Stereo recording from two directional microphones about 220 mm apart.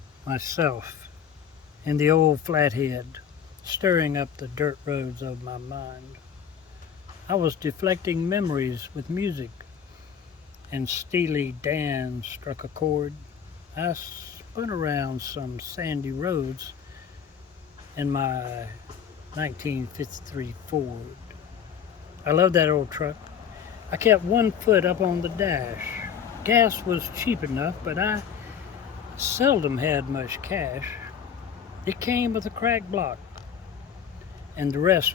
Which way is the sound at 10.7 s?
10° right (ahead or behind).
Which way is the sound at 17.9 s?
10° right (ahead or behind).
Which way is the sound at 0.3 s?
15° right (ahead or behind).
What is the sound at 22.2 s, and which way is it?
Speech, 15° right (ahead or behind).